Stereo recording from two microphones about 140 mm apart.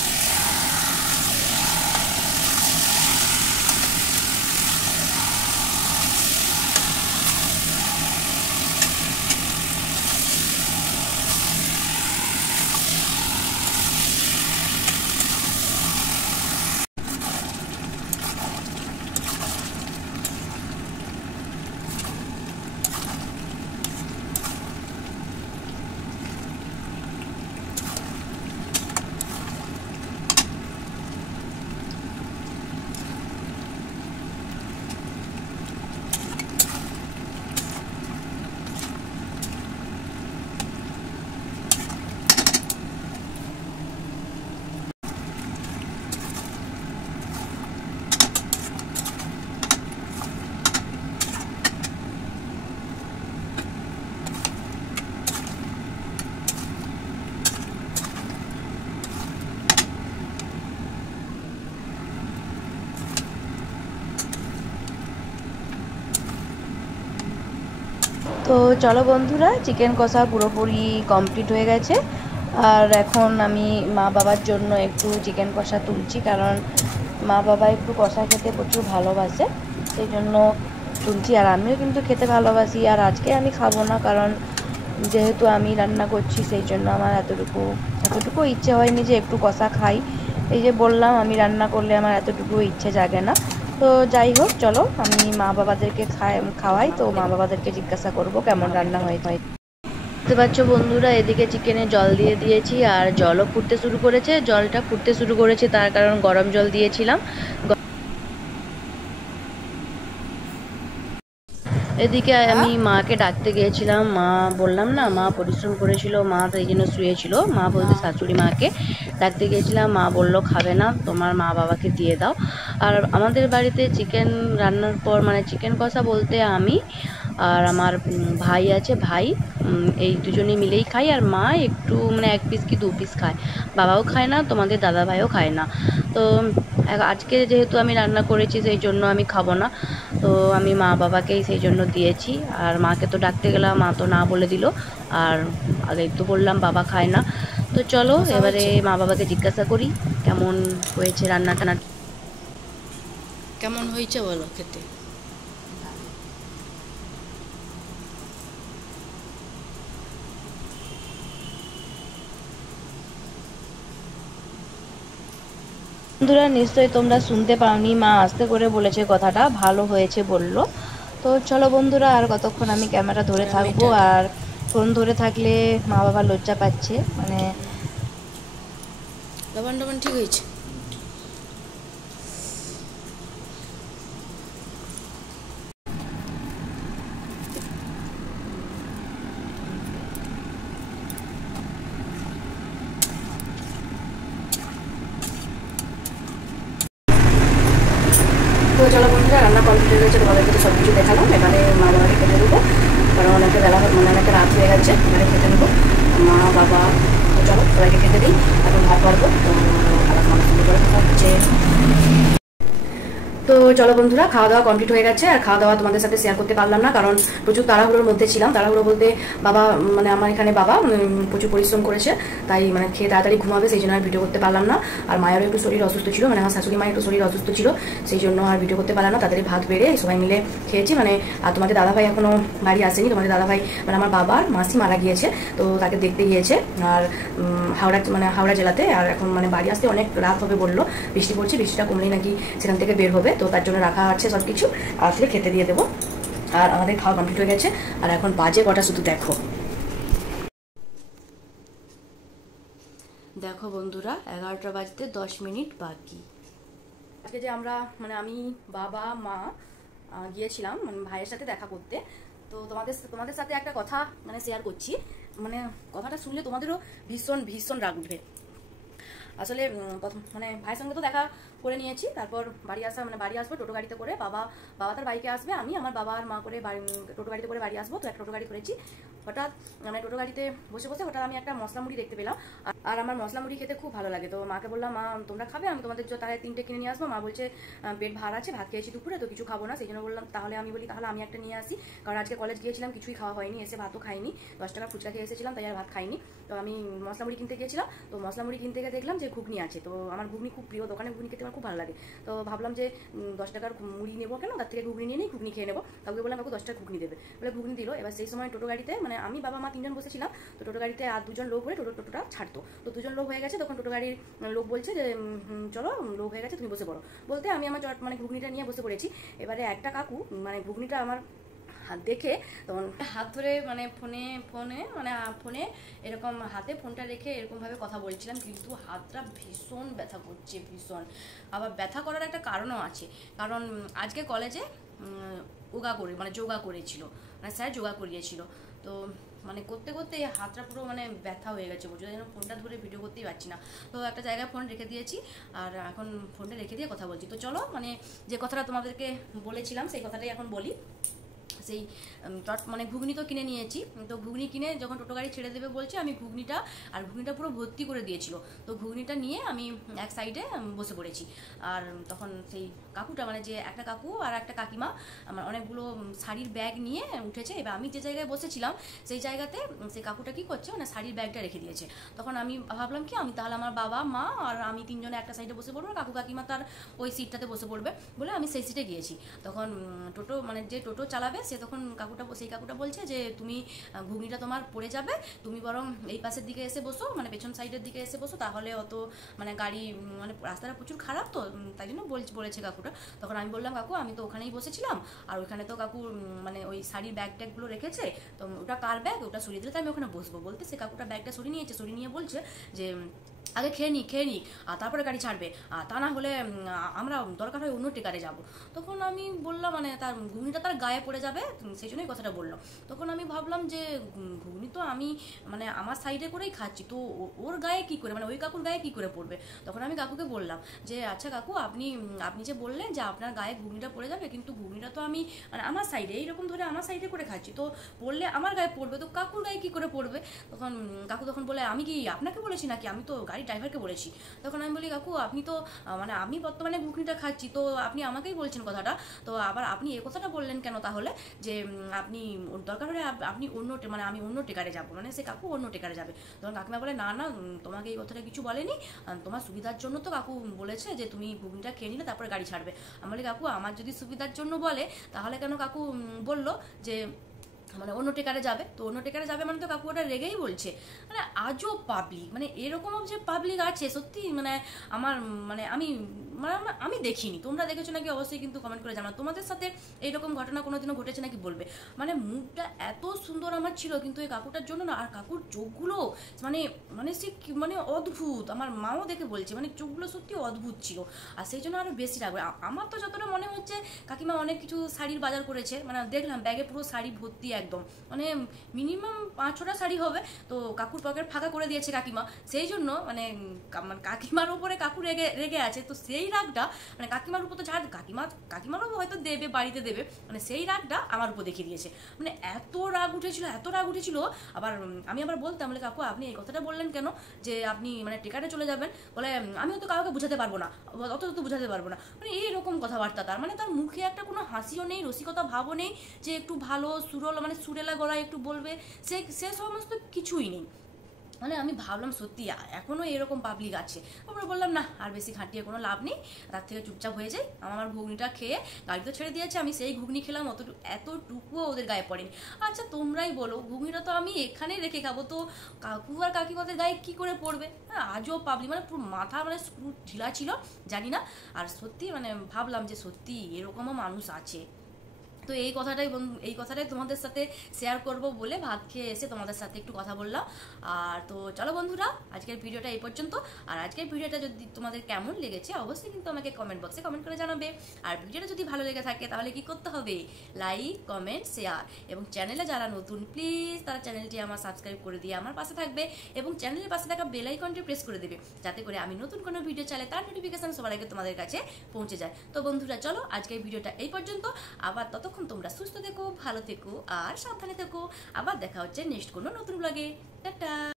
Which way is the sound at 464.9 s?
Centre (ahead or behind).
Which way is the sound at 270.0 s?
30° left (ahead or behind).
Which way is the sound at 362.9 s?
5° left (ahead or behind).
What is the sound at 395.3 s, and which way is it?
A woman's voice, centre (ahead or behind).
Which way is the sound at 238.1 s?
20° left (ahead or behind).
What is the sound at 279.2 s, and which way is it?
A woman's voice, 20° left (ahead or behind).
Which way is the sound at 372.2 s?
Centre (ahead or behind).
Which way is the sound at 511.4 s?
Centre (ahead or behind).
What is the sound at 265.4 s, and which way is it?
A woman's voice, 25° left (ahead or behind).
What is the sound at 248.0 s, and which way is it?
A woman's voice, 25° left (ahead or behind).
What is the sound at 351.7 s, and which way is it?
A woman's voice, 5° right (ahead or behind).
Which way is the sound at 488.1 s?
Centre (ahead or behind).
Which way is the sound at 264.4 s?
45° left (ahead or behind).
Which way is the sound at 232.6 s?
20° left (ahead or behind).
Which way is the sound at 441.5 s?
Centre (ahead or behind).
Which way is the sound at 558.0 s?
Centre (ahead or behind).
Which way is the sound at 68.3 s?
Centre (ahead or behind).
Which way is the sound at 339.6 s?
Centre (ahead or behind).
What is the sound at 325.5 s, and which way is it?
A woman's voice, 5° left (ahead or behind).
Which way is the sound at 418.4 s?
Centre (ahead or behind).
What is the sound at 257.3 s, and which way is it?
A woman's voice, 25° left (ahead or behind).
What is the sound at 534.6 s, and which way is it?
A woman's voice, centre (ahead or behind).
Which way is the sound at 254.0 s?
15° left (ahead or behind).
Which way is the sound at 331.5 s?
Centre (ahead or behind).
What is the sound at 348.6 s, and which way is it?
A woman's voice, centre (ahead or behind).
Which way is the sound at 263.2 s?
20° left (ahead or behind).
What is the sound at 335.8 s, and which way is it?
A woman's voice, centre (ahead or behind).